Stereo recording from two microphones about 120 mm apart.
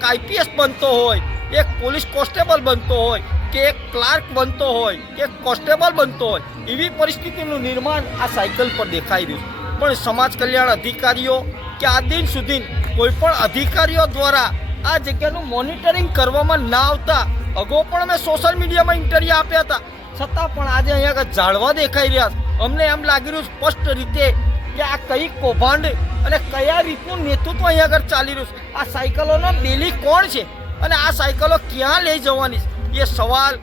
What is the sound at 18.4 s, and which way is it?
Speech, 35° left (ahead or behind).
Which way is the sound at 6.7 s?
35° left (ahead or behind).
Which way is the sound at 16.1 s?
Centre (ahead or behind).